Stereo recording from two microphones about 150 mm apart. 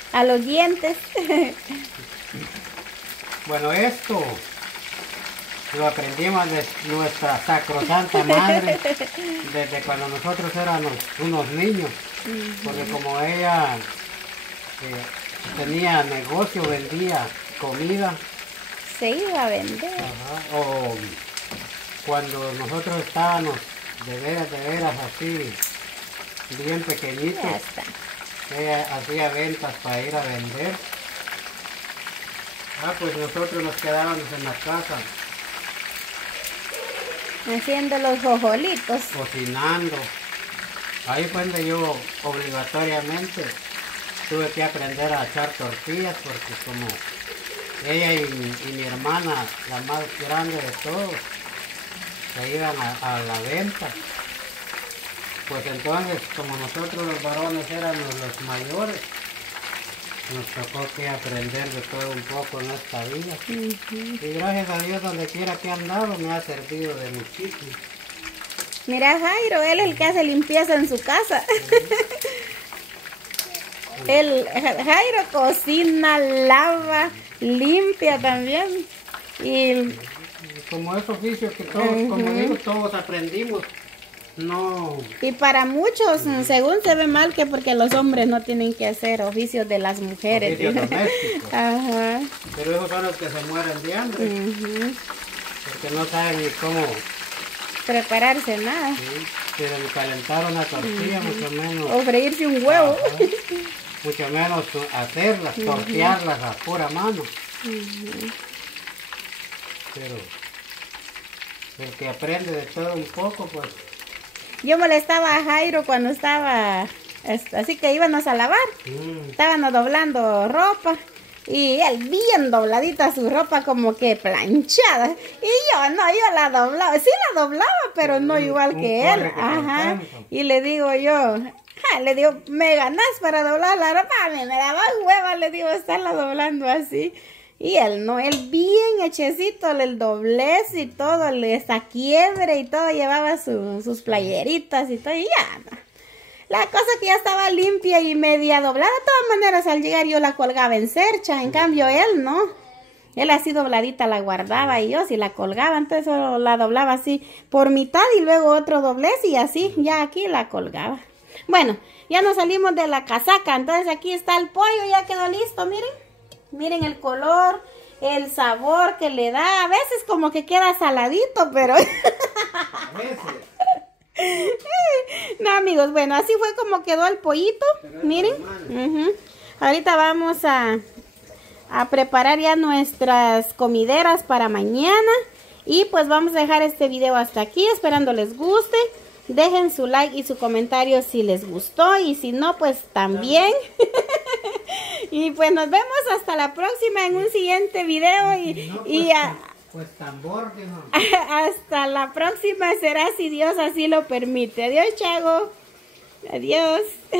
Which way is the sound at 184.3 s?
10° right (ahead or behind).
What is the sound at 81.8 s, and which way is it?
Speech, 15° right (ahead or behind).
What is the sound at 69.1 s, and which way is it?
Speech, 20° right (ahead or behind).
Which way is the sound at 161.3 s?
10° right (ahead or behind).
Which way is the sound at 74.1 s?
15° right (ahead or behind).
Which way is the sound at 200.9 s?
10° right (ahead or behind).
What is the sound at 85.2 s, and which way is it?
Speech, 20° right (ahead or behind).